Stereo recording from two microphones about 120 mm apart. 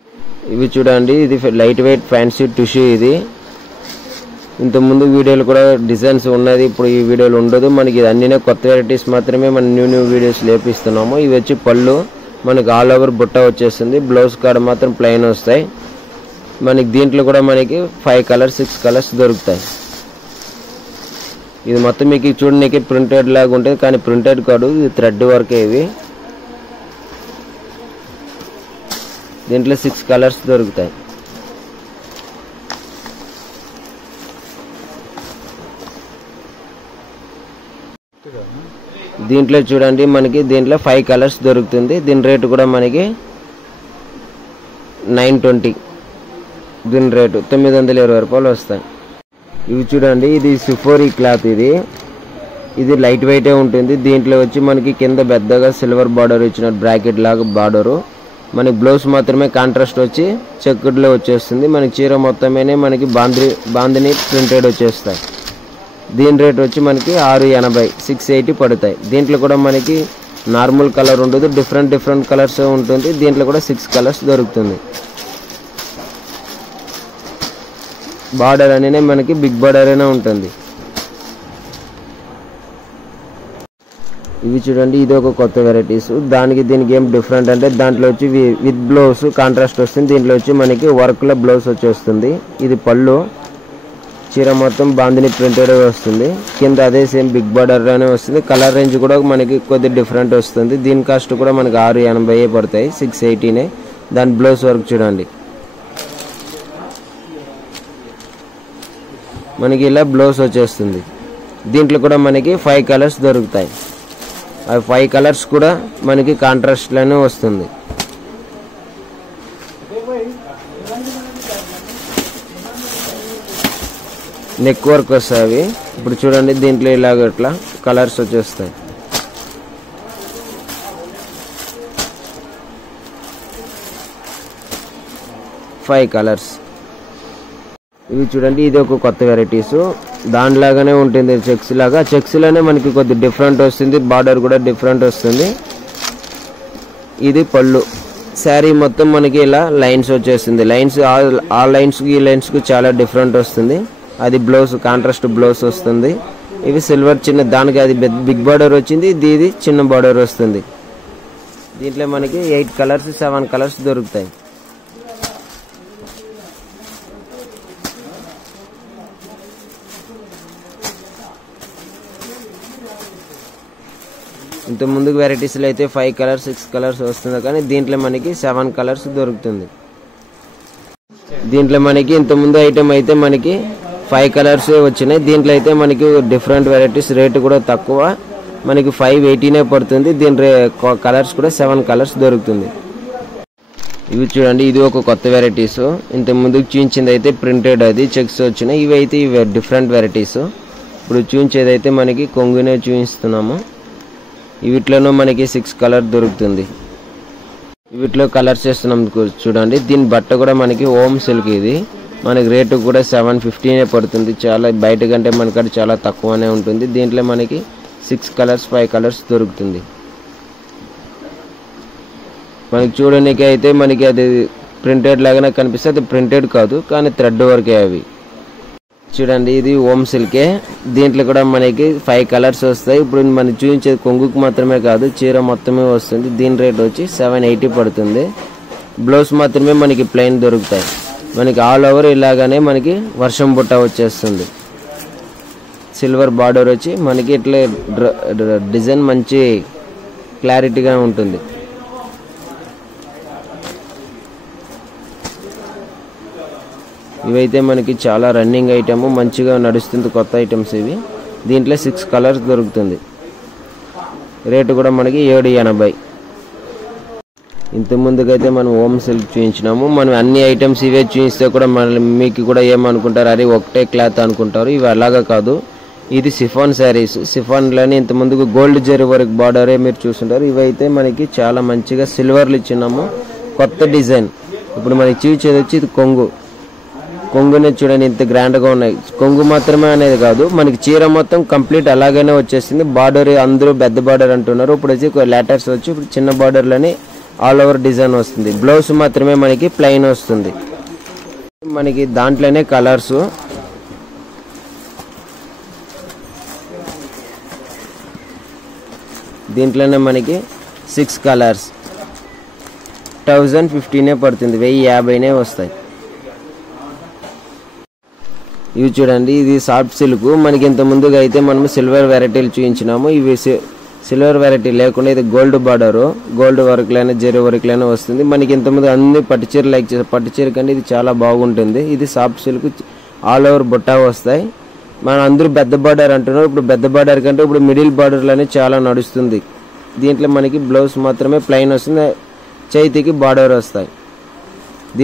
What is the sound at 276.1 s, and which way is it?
A man's voice, 5° left (ahead or behind).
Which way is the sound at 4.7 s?
5° left (ahead or behind).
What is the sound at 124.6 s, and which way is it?
A man's voice, 5° right (ahead or behind).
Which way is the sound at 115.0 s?
Centre (ahead or behind).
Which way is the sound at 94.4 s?
5° left (ahead or behind).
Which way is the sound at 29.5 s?
5° left (ahead or behind).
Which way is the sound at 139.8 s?
Centre (ahead or behind).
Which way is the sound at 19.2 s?
Centre (ahead or behind).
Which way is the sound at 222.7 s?
5° left (ahead or behind).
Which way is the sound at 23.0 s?
5° right (ahead or behind).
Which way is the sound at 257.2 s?
5° left (ahead or behind).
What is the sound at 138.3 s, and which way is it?
Speech, 10° left (ahead or behind).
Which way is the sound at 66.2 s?
Centre (ahead or behind).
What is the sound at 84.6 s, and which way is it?
Speech, 20° left (ahead or behind).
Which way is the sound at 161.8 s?
5° left (ahead or behind).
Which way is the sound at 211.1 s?
10° left (ahead or behind).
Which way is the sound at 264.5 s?
Centre (ahead or behind).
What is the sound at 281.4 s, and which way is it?
A man's voice, 5° left (ahead or behind).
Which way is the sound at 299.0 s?
Centre (ahead or behind).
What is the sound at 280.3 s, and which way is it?
Speech, 25° left (ahead or behind).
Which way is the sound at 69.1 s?
Centre (ahead or behind).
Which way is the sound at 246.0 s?
Centre (ahead or behind).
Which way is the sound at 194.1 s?
5° left (ahead or behind).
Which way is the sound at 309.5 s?
Centre (ahead or behind).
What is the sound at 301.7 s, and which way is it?
Speech, centre (ahead or behind).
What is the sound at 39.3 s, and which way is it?
A man's voice, 10° left (ahead or behind).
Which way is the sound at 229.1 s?
5° left (ahead or behind).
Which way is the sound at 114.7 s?
Centre (ahead or behind).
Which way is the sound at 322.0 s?
Centre (ahead or behind).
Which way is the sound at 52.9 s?
10° left (ahead or behind).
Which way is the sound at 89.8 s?
15° left (ahead or behind).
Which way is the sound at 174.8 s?
Centre (ahead or behind).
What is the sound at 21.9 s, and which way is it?
A man's voice, 10° left (ahead or behind).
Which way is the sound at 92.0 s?
15° left (ahead or behind).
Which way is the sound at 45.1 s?
5° left (ahead or behind).